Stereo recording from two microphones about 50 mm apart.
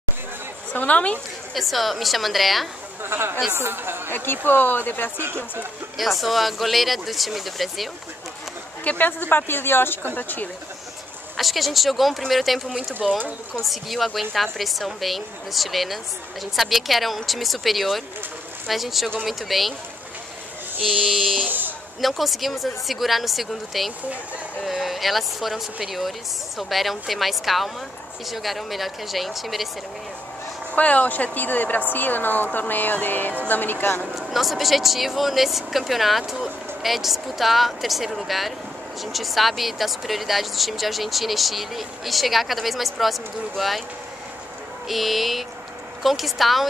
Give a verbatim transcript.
Seu nome? Eu sou, me chamo Andrea. Eu, equipe do Brasil? Que você eu faz? Sou a goleira do time do Brasil. O que pensa do partido de hoje contra o Chile? Acho que a gente jogou um primeiro tempo muito bom, conseguiu aguentar a pressão bem das chilenas. A gente sabia que era um time superior, mas a gente jogou muito bem. E não conseguimos segurar no segundo tempo, elas foram superiores, souberam ter mais calma e jogaram melhor que a gente e mereceram ganhar. Qual é o objetivo do Brasil no torneio sul-americano? Nosso objetivo nesse campeonato é disputar o terceiro lugar. A gente sabe da superioridade do time de Argentina e Chile e chegar cada vez mais próximo do Uruguai e conquistar um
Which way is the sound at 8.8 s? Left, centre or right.
Left.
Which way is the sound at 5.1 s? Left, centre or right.
Right.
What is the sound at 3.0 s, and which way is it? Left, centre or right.
Speech, right.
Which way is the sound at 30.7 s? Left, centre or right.
Left.